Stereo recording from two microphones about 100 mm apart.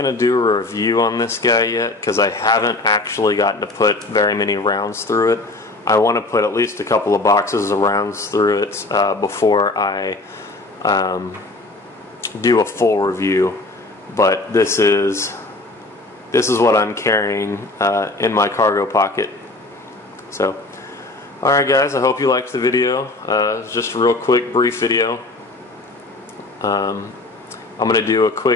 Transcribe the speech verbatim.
going to do a review on this guy yet because I haven't actually gotten to put very many rounds through it. I want to put at least a couple of boxes of rounds through it uh, before I um, do a full review. But this is this is what I'm carrying uh, in my cargo pocket. So, alright guys, I hope you liked the video. Uh, it's just a real quick, brief video. Um, I'm going to do a quick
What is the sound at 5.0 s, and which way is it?
Speech, 30° left (ahead or behind).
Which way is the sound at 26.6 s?
35° left (ahead or behind).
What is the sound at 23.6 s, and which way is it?
Speech, 25° left (ahead or behind).